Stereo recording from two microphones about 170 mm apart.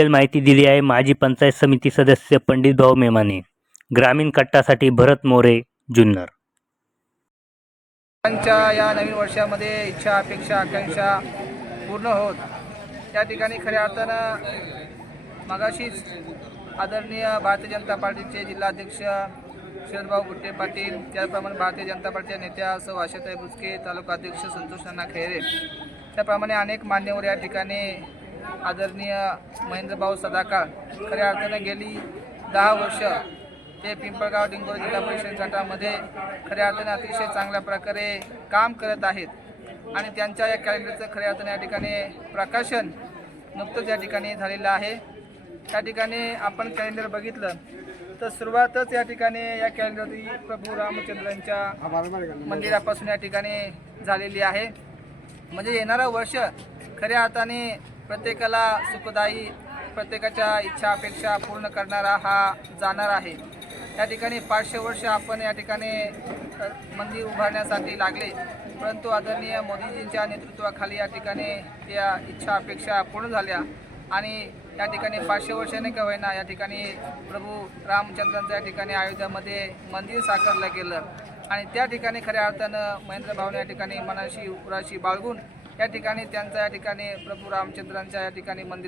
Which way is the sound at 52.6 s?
10° right (ahead or behind).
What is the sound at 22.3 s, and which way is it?
A man's voice, 5° right (ahead or behind).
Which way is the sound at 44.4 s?
5° right (ahead or behind).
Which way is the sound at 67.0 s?
5° right (ahead or behind).